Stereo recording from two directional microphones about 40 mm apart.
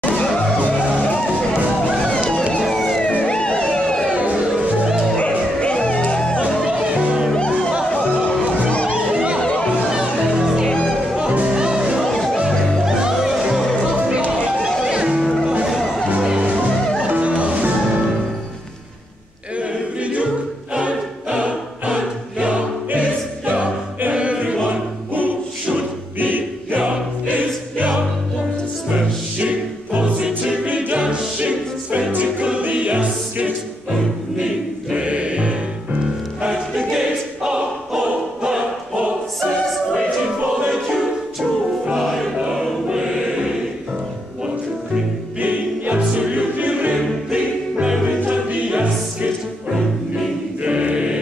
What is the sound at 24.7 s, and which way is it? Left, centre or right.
Music, right.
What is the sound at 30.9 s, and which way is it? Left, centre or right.
Music, right.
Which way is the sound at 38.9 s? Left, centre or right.
Right.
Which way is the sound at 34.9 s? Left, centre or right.
Right.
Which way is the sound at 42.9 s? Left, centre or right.
Centre.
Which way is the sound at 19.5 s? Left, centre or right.
Right.